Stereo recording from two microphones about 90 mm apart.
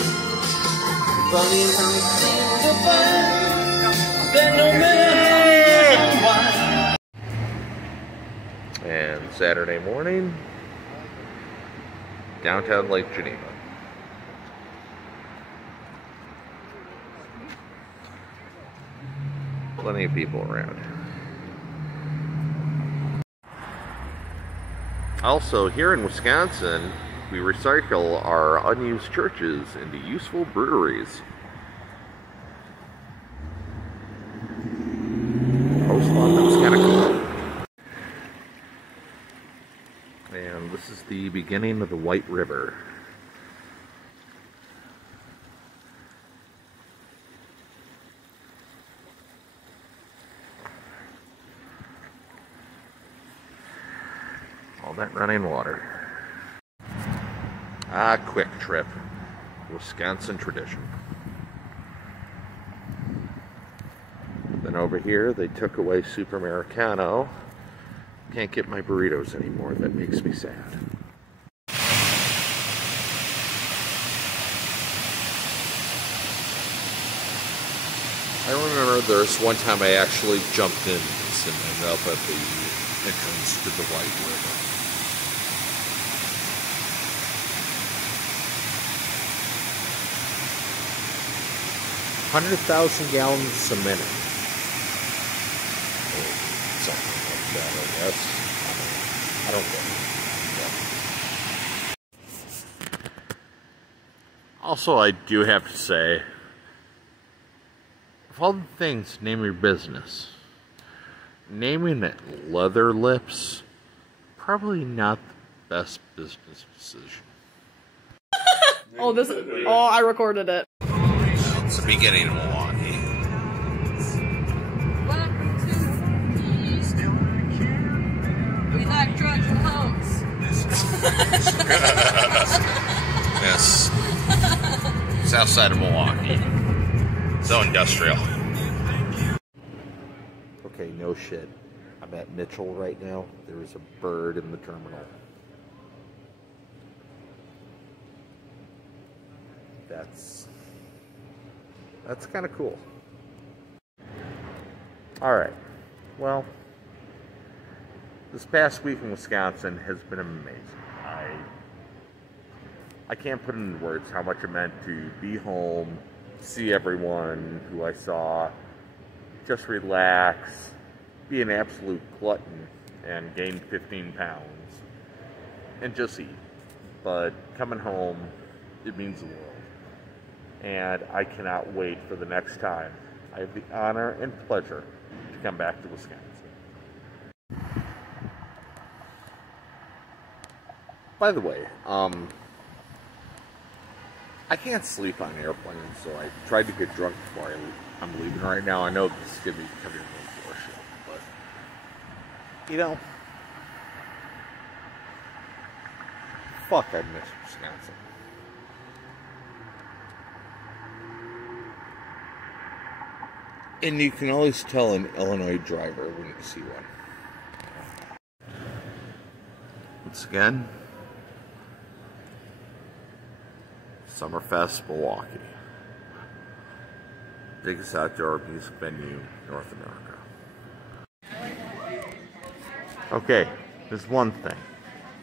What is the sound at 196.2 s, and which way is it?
A man's voice, 30° left (ahead or behind).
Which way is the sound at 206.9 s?
45° left (ahead or behind).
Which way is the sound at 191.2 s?
25° left (ahead or behind).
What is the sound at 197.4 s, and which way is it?
Speech, centre (ahead or behind).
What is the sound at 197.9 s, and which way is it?
A man's voice, 25° left (ahead or behind).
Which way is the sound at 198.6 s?
10° left (ahead or behind).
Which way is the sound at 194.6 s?
25° left (ahead or behind).